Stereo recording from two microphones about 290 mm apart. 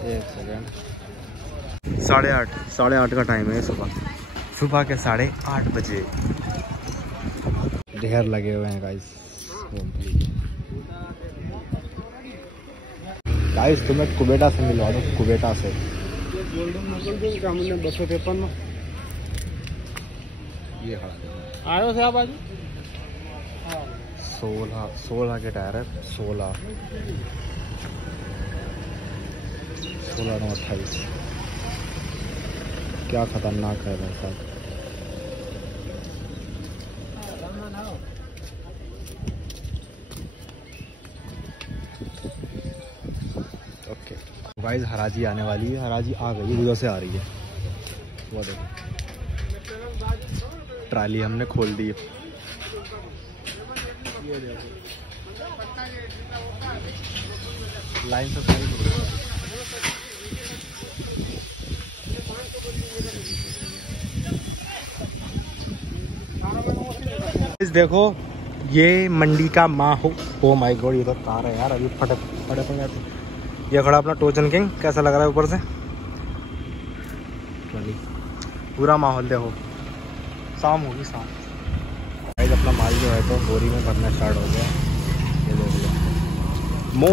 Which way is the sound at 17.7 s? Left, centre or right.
Left.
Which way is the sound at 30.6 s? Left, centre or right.
Centre.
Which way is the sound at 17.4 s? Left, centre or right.
Left.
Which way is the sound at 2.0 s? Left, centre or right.
Centre.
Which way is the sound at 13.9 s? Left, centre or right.
Centre.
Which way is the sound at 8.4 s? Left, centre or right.
Right.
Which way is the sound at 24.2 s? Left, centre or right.
Centre.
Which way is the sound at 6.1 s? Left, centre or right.
Right.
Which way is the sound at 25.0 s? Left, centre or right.
Centre.